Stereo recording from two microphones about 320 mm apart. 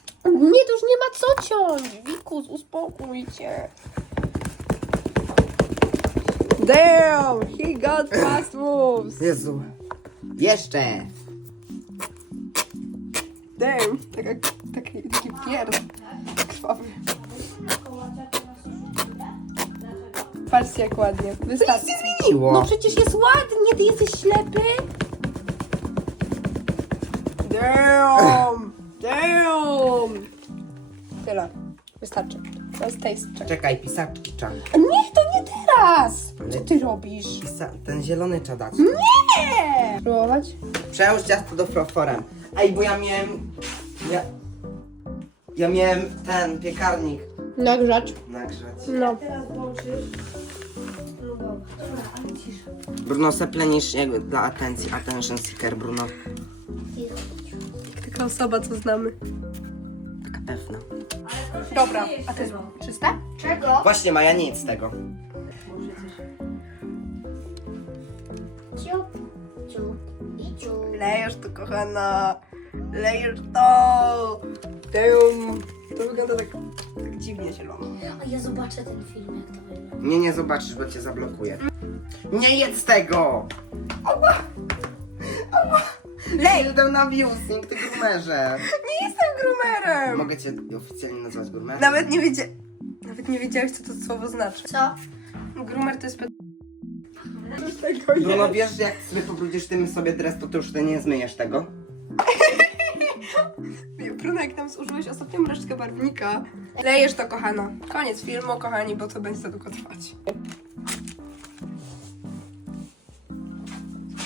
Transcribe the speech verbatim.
Nie, to już nie ma co ciąć. Wikus, uspokój się. Damn, he got fast moves. Jezu. Jeszcze. Damn, taka, taki, taki pierd krwawy. Patrzcie jak ładnie. Wystarczy. To nic nie zmieniło. No przecież jest ładnie, ty jesteś ślepy. Damn, damn. Tyle, wystarczy. To jest taste. Czekaj, pisaczki czas. Nie, to nie teraz. Co ty robisz? Pisa ten zielony trzeba dać. Nie! Spróbować? Przełóż ciasto do fosforem. Ej, bo ja miałem... Ja, ja miałem ten piekarnik. Nagrzać. Nagrzać. No. Teraz włączysz. No dobra. Dobra, ale cisza. Bruno se plenisz jakby dla atencji. Attention seeker, Bruno. Taka osoba, co znamy. Taka pewna. Dobra, a to jest czyste? Czego? Właśnie, Maja, nic z tego. Ciup, ciup i ciup. Lejesz to, kochana. Lejesz to. Damn. To wygląda tak, tak dziwnie zielono. A ja zobaczę ten film, jak to wygląda. Nie, nie zobaczysz, bo cię zablokuje. Nie jedz tego! Oba! Oba! Lej! Idę na abusing, ty grumerze. Nie jestem grumerem! Mogę cię oficjalnie nazwać grumerem? Nawet nie wiedzia... Nawet nie wiedziałeś, co to słowo znaczy. Co? Grumer to jest... Tego no wiesz, że jak sobie pobrudzisz tym sobie dres, to ty już ty nie zmyjesz tego? Bruno, jak tam zużyłeś ostatnią resztkę barwnika. Lejesz to, kochana. Koniec filmu, kochani, bo to będzie za długo trwać.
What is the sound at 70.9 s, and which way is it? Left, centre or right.
Speech, centre.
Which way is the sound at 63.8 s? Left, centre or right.
Left.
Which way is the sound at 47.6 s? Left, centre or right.
Centre.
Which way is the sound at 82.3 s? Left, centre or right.
Centre.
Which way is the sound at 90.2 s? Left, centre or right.
Centre.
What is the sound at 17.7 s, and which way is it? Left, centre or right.
Music, centre.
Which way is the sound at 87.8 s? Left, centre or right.
Centre.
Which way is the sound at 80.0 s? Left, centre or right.
Centre.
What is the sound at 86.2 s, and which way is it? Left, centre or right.
A woman's voice, centre.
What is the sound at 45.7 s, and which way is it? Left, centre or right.
Speech, centre.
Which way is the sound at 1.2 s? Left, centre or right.
Centre.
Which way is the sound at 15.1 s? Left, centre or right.
Centre.